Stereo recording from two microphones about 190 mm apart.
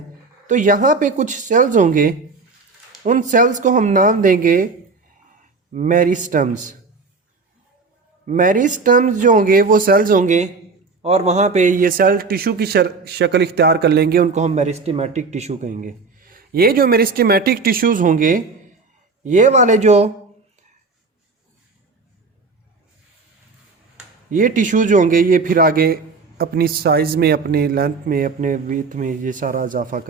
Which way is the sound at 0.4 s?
40° right (ahead or behind).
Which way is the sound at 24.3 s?
45° right (ahead or behind).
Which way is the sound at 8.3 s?
45° right (ahead or behind).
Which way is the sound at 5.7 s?
45° right (ahead or behind).